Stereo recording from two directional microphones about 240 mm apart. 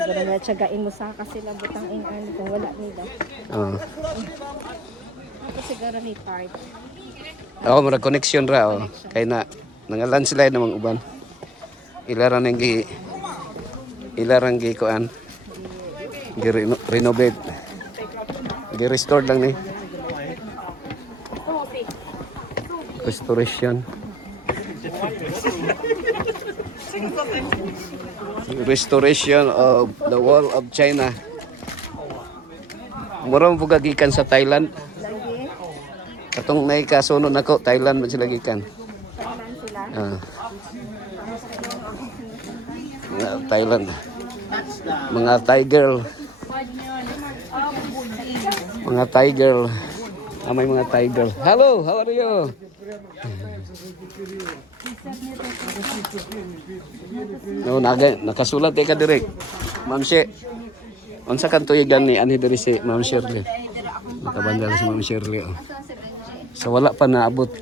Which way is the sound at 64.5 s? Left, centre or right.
Left.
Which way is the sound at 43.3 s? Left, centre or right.
Left.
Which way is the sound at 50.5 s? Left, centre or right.
Left.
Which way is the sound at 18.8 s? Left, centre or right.
Centre.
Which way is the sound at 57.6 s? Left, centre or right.
Centre.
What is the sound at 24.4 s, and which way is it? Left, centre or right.
Chatter, left.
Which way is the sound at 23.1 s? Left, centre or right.
Centre.